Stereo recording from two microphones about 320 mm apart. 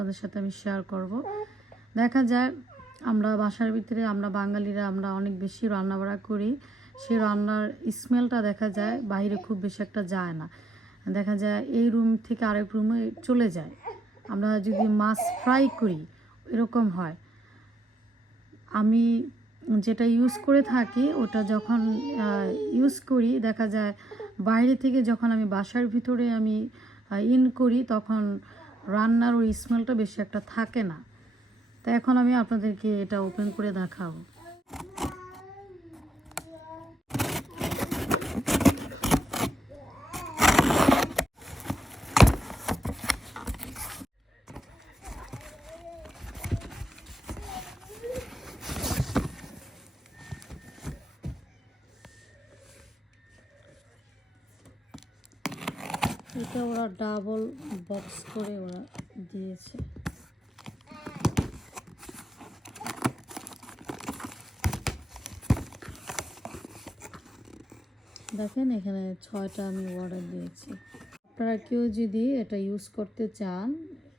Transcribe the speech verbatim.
আপনাদের সাথে আমি শেয়ার করব। দেখা যায় আমরা বাসার ভিতরে আমরা বাঙালিরা আমরা অনেক বেশি রান্নাবাড়া করি, সেই রান্নার স্মেলটা দেখা যায় বাইরে খুব বেশি একটা যায় না, দেখা যায় এই রুম থেকে আরেক রুমে চলে যায়। আমরা যদি মাছ ফ্রাই করি এরকম হয়। আমি যেটা ইউজ করে থাকি ওটা যখন ইউজ করি দেখা যায় বাইরে থেকে যখন আমি বাসার ভিতরে আমি ইন করি তখন রান্নার ওই স্মেলটা বেশি একটা থাকে না। তো এখন আমি আপনাদেরকে এটা ওপেন করে দেখাবো। এটা ওরা ডাবল বক্স করে ওরা দিয়েছে। দেখেন এখানে ছয়টা আমি অর্ডার দিয়েছি। আপনারা কেউ যদি এটা ইউজ করতে চান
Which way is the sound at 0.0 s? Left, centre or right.
Centre.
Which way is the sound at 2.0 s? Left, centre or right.
Centre.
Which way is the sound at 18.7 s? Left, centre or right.
Centre.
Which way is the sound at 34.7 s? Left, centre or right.
Centre.